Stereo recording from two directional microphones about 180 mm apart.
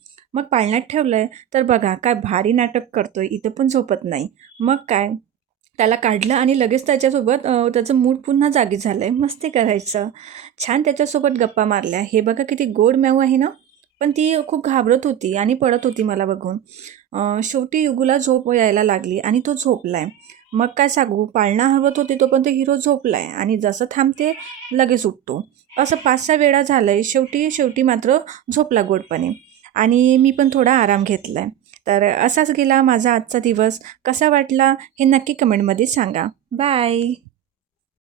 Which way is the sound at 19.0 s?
45° right (ahead or behind).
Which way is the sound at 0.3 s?
35° right (ahead or behind).